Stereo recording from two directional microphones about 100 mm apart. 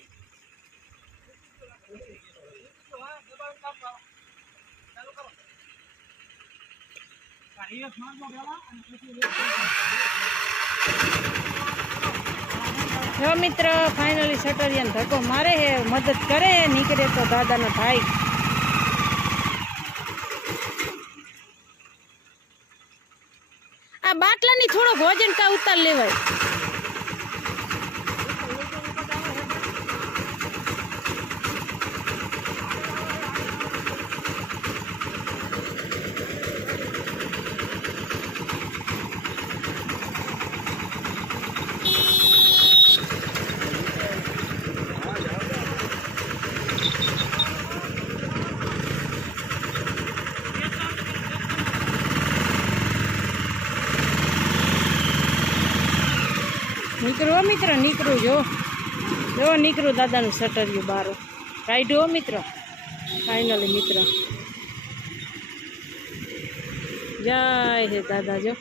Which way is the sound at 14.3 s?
20° left (ahead or behind).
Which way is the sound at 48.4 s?
Centre (ahead or behind).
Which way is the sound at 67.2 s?
70° left (ahead or behind).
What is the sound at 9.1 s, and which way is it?
Blender, 10° left (ahead or behind).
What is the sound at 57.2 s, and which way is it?
Speech, 30° left (ahead or behind).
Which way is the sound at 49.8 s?
15° left (ahead or behind).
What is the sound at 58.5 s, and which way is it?
Vehicle, 10° left (ahead or behind).